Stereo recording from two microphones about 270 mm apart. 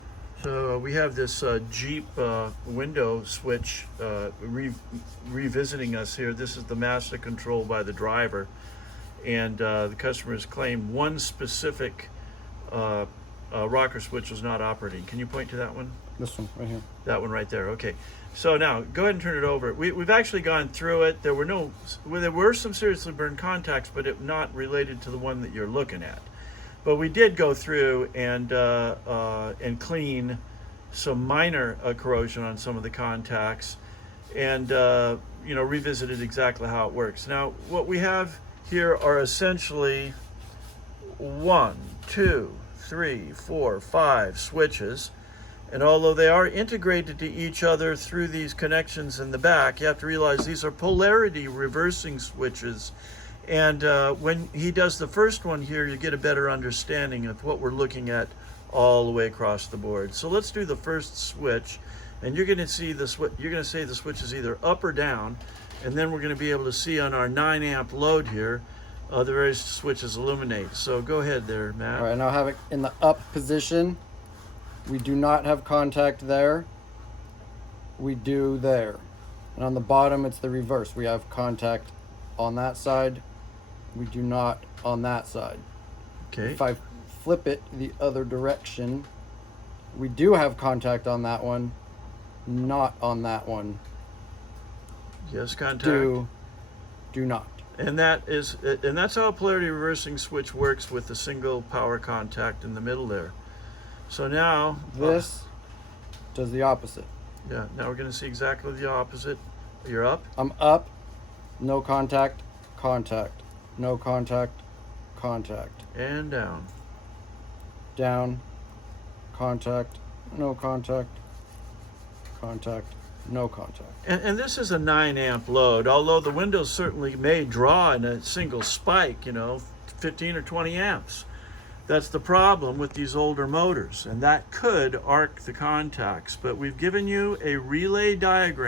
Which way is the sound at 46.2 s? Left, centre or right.
Centre.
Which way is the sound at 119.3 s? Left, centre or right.
Centre.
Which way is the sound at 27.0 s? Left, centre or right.
Centre.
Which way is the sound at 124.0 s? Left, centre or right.
Centre.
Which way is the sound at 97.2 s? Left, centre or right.
Centre.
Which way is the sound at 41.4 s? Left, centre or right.
Centre.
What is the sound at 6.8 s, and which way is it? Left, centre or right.
Speech, centre.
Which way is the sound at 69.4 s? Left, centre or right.
Centre.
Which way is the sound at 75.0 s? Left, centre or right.
Centre.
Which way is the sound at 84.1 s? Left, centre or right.
Centre.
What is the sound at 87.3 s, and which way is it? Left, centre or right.
Speech, centre.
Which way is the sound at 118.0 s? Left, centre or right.
Centre.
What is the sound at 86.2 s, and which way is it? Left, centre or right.
Speech, centre.